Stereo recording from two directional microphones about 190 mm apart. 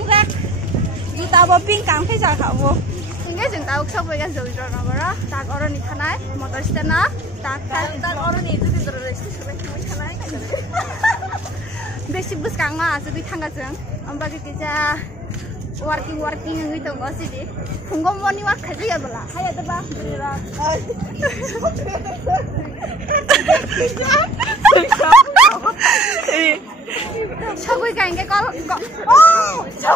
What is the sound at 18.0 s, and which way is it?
Speech, 5° left (ahead or behind).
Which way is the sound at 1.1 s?
20° right (ahead or behind).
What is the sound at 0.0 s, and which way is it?
Vehicle, 30° right (ahead or behind).